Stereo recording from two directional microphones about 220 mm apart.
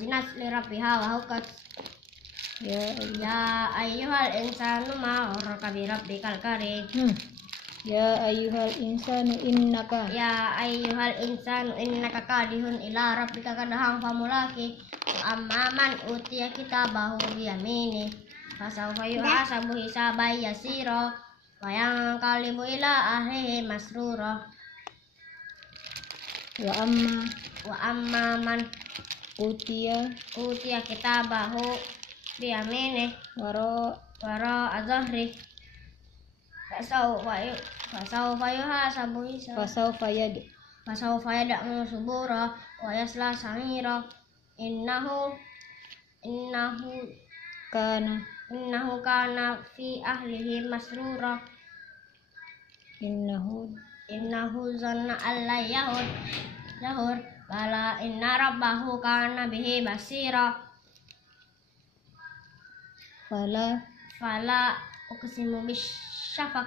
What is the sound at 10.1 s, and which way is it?
Speech, 5° right (ahead or behind).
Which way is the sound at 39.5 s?
15° left (ahead or behind).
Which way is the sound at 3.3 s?
5° right (ahead or behind).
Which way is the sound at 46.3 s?
5° right (ahead or behind).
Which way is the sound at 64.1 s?
5° right (ahead or behind).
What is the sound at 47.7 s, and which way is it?
A woman's voice, 15° left (ahead or behind).